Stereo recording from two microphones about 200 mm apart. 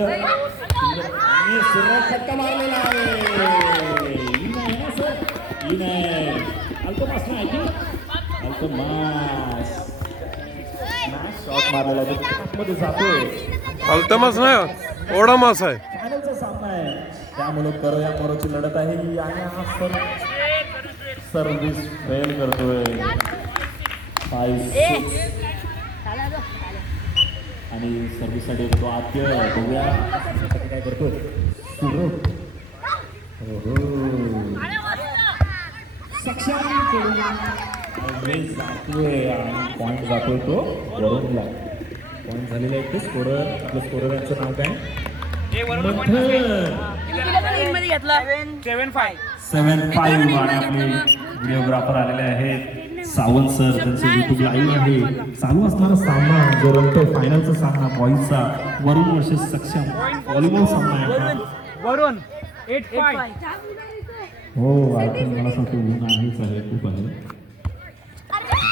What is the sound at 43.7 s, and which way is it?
Speech, 25° right (ahead or behind).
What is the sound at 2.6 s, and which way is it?
Speech, 15° left (ahead or behind).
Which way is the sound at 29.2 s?
50° left (ahead or behind).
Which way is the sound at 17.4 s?
30° right (ahead or behind).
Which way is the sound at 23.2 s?
25° right (ahead or behind).